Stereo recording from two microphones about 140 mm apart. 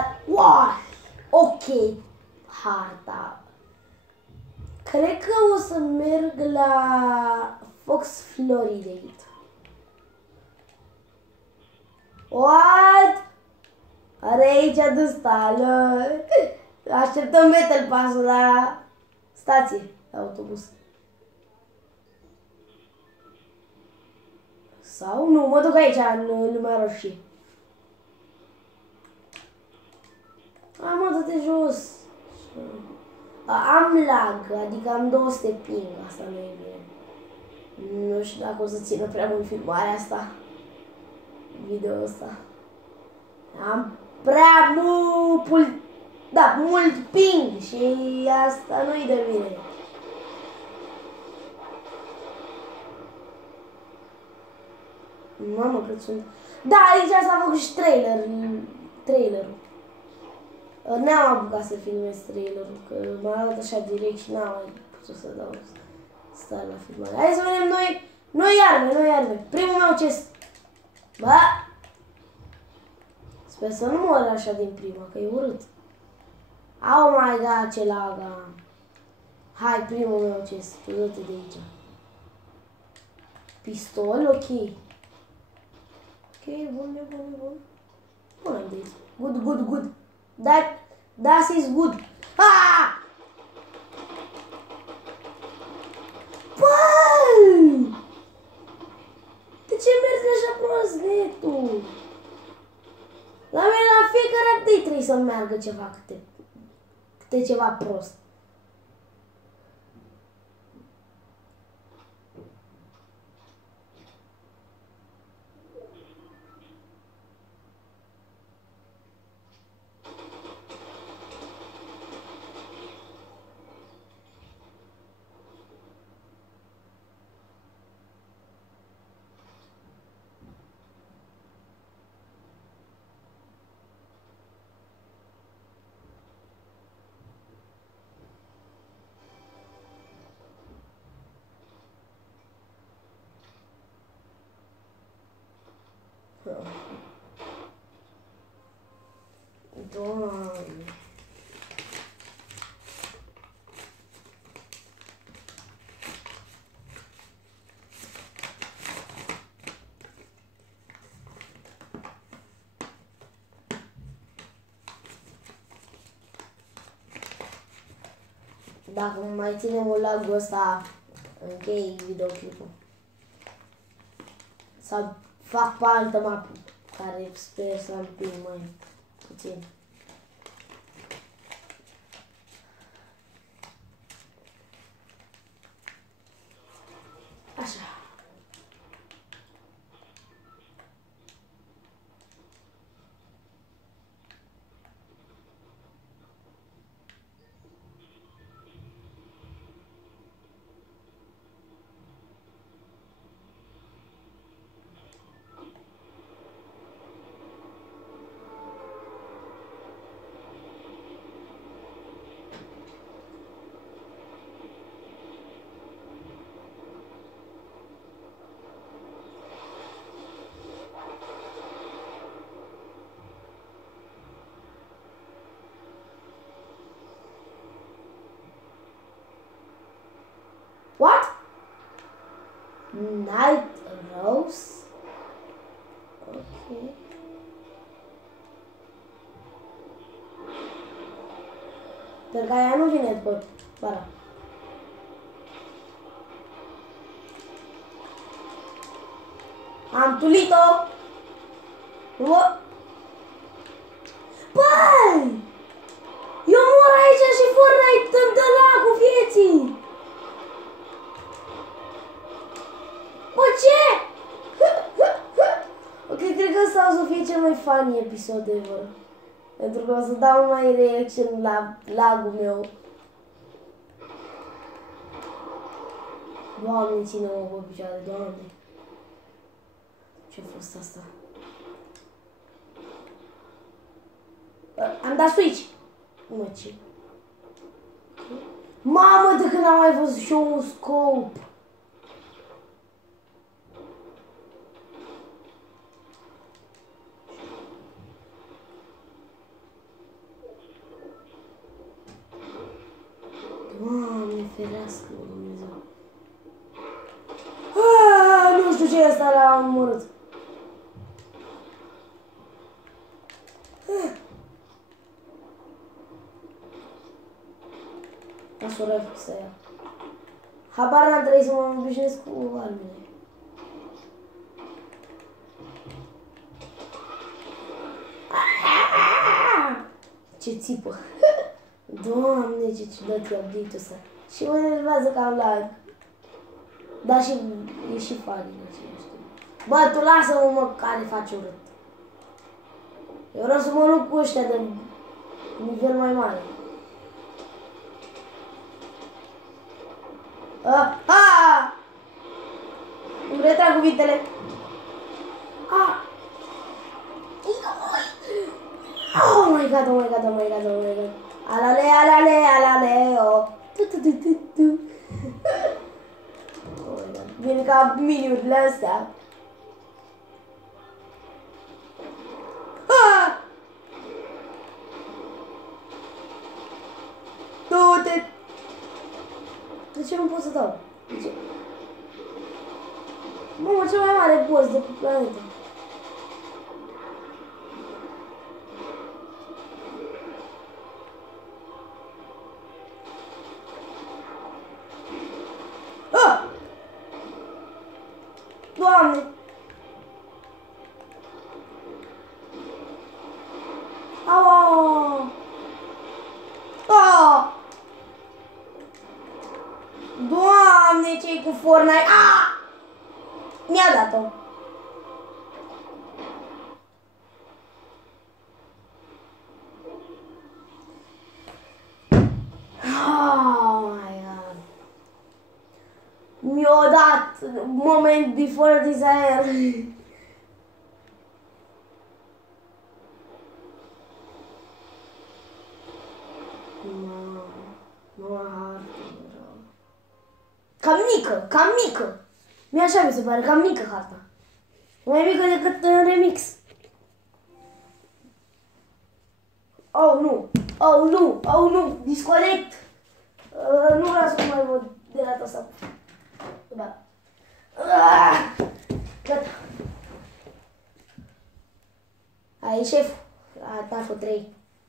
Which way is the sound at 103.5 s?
35° right (ahead or behind).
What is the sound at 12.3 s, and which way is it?
A child's voice, 35° right (ahead or behind).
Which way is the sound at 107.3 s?
35° right (ahead or behind).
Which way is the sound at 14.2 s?
35° right (ahead or behind).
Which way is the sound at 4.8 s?
35° right (ahead or behind).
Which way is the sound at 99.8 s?
35° right (ahead or behind).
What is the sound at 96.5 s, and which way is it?
Child singing, 35° right (ahead or behind).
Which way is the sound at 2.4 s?
35° right (ahead or behind).